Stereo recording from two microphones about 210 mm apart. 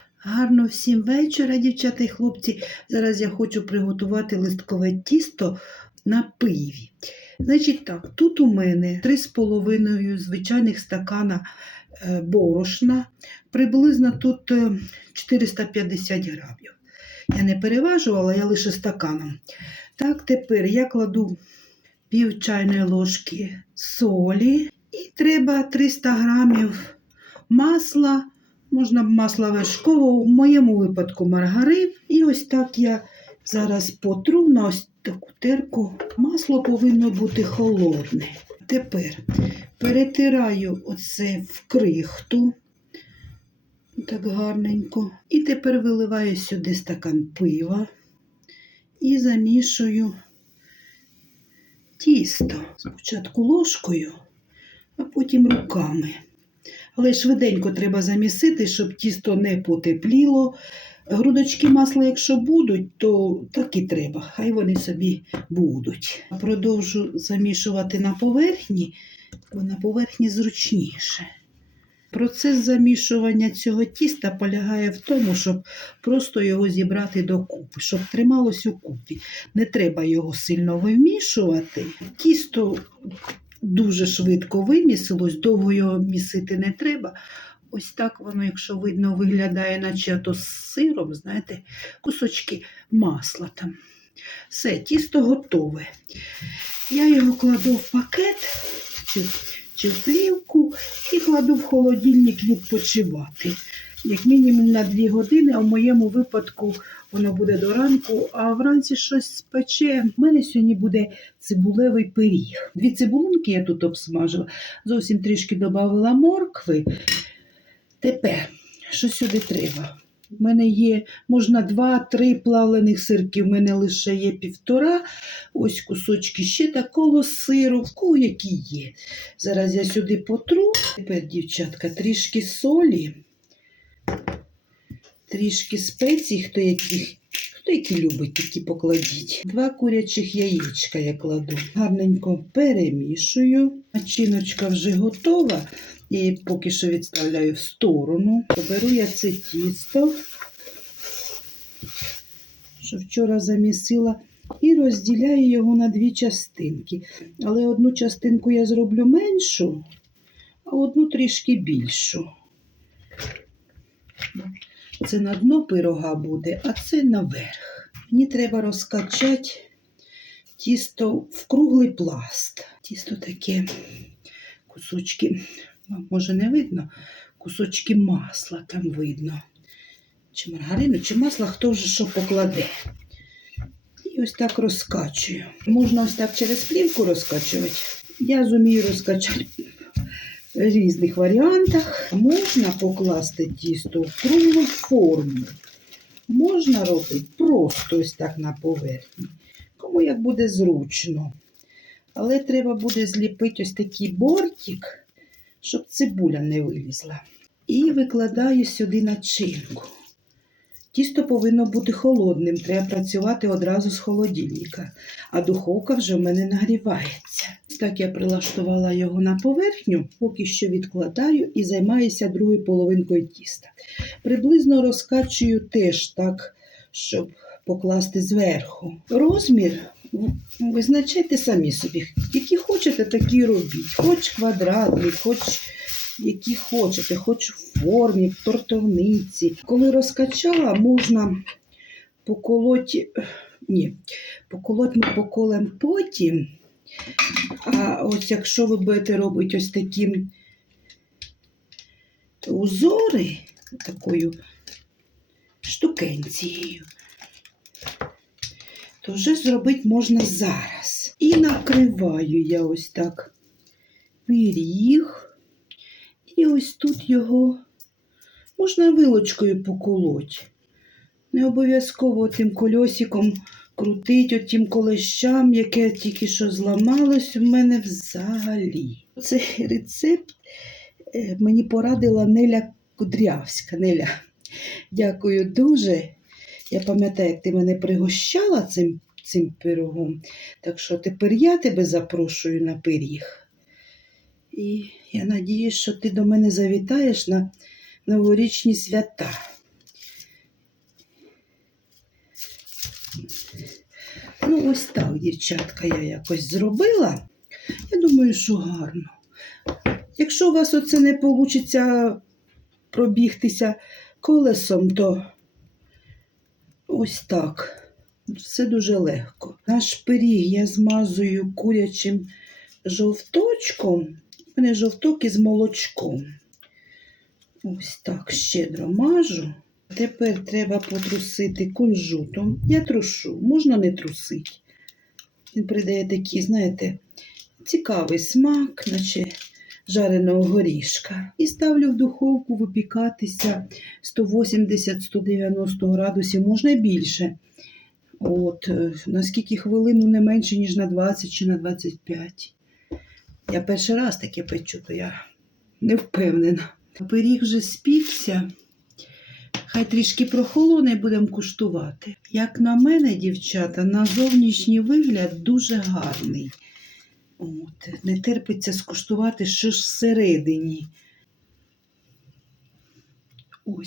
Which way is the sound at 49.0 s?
15° right (ahead or behind).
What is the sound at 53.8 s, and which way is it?
Speech, 15° right (ahead or behind).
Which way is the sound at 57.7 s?
15° right (ahead or behind).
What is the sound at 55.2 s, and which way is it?
Speech, 15° right (ahead or behind).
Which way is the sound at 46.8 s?
15° right (ahead or behind).